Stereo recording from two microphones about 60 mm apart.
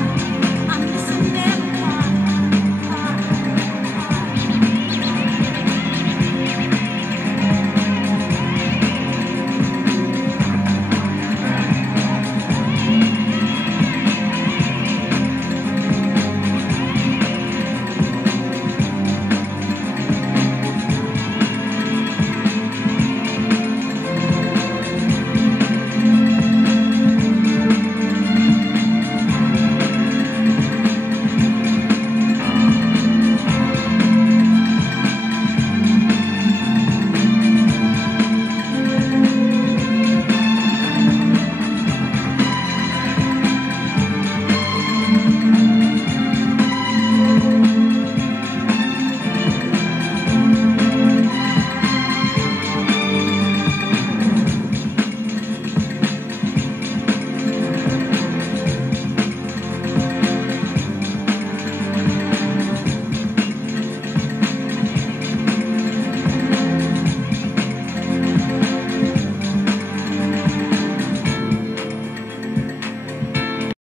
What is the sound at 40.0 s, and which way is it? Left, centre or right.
Music, right.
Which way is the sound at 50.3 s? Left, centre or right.
Right.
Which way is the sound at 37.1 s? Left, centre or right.
Right.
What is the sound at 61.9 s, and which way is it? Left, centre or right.
Music, right.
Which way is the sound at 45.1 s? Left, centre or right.
Right.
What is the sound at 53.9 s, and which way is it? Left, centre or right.
Music, right.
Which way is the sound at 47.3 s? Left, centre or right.
Right.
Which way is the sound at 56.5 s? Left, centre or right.
Right.